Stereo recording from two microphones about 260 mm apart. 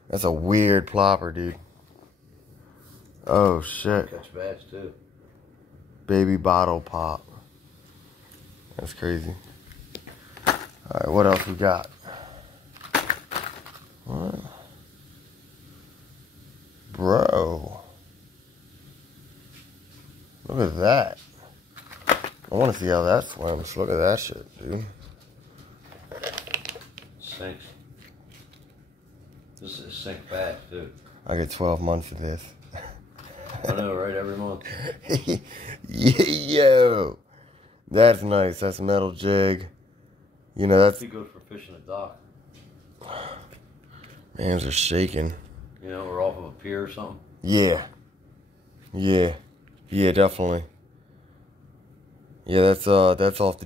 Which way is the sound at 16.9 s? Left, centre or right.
Centre.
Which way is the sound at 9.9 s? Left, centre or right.
Left.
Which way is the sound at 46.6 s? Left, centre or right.
Centre.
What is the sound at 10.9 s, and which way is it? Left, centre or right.
Speech, centre.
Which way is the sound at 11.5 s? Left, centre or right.
Centre.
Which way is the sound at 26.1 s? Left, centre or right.
Centre.